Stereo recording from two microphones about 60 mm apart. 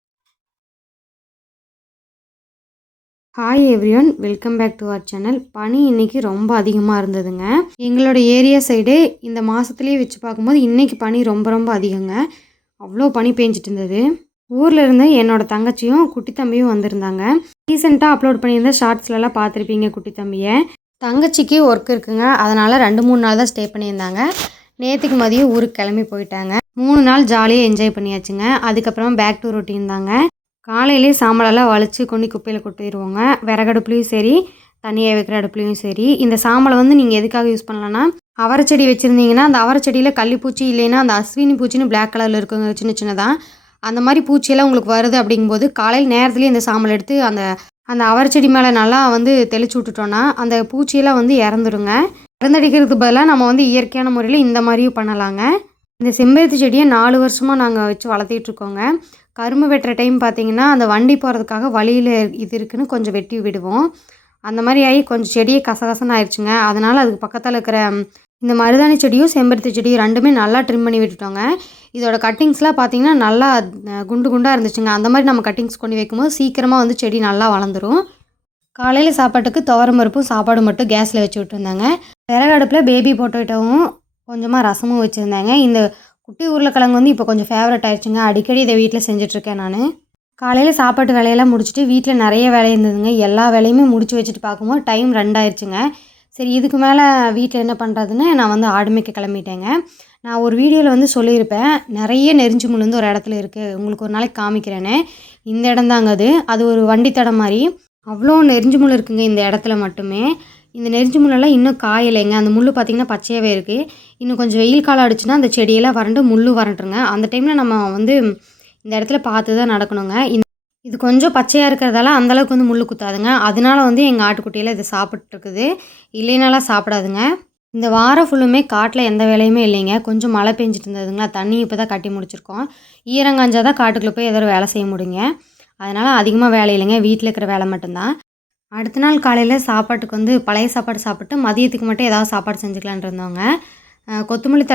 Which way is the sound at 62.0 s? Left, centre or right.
Left.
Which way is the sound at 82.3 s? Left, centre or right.
Left.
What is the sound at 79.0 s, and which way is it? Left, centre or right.
Speech, centre.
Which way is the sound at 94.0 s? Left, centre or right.
Left.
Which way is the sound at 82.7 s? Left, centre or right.
Left.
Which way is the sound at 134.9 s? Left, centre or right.
Centre.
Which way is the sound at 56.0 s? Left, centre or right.
Left.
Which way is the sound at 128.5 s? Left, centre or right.
Centre.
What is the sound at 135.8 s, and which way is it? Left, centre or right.
Speech, left.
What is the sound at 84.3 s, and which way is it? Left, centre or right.
A woman's voice, left.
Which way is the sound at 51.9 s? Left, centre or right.
Left.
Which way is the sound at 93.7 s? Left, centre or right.
Centre.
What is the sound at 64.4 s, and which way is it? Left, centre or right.
Speech, left.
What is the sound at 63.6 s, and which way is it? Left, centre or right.
Speech, centre.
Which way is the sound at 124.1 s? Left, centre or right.
Left.